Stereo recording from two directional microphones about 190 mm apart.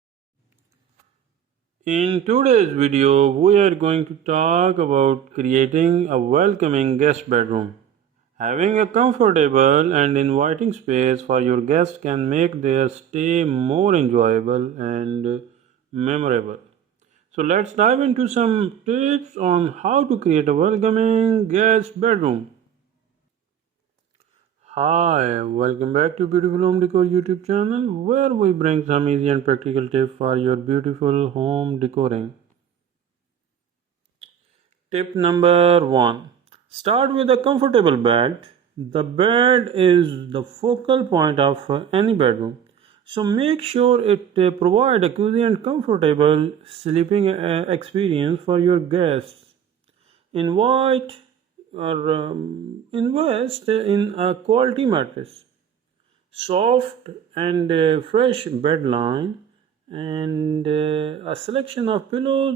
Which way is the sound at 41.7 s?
30° right (ahead or behind).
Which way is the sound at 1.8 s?
40° right (ahead or behind).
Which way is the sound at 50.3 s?
25° right (ahead or behind).